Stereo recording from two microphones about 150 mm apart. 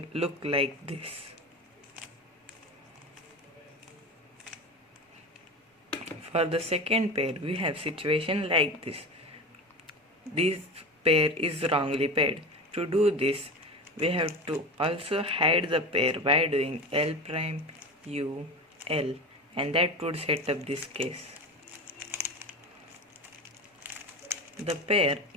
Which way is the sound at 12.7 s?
40° right (ahead or behind).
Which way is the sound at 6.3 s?
40° right (ahead or behind).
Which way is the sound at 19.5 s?
40° right (ahead or behind).